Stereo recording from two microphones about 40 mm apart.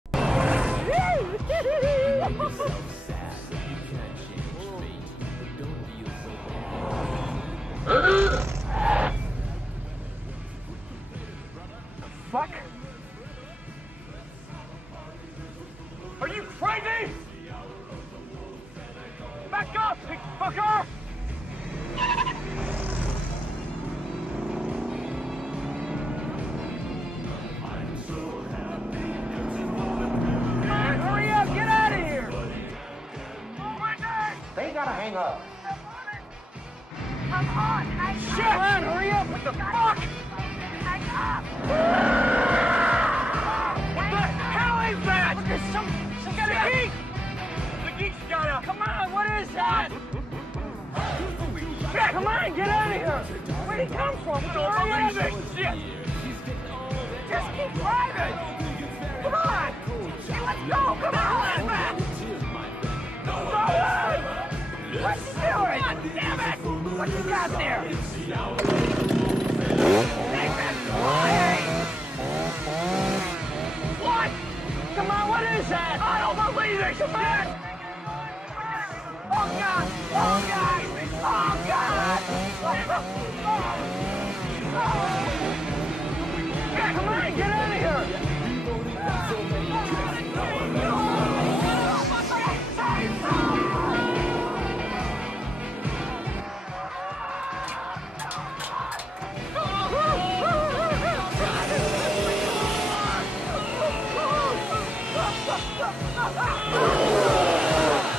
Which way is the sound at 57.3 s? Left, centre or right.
Right.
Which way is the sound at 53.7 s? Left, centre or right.
Right.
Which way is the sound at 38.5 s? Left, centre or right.
Right.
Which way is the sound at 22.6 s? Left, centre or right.
Right.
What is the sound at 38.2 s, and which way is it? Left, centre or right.
Vehicle, right.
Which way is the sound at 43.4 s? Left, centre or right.
Centre.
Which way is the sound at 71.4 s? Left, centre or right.
Centre.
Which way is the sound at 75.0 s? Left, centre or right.
Centre.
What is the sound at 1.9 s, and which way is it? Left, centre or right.
Music, centre.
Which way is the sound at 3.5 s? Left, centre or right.
Right.